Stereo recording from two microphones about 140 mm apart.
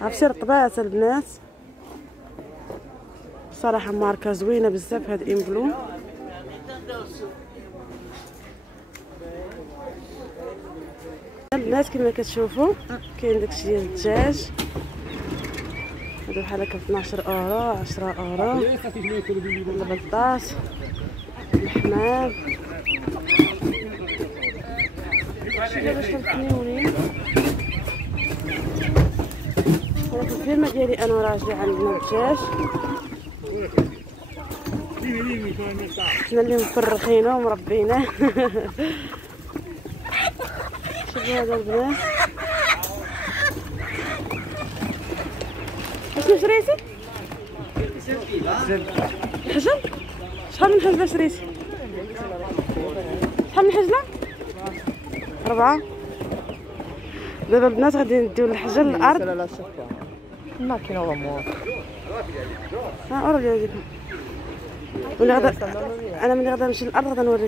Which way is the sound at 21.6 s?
5° left (ahead or behind).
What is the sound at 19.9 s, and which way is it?
Speech, 10° left (ahead or behind).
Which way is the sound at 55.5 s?
10° left (ahead or behind).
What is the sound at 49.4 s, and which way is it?
Speech, 5° right (ahead or behind).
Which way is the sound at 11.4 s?
5° right (ahead or behind).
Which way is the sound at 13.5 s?
60° right (ahead or behind).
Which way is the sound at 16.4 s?
5° left (ahead or behind).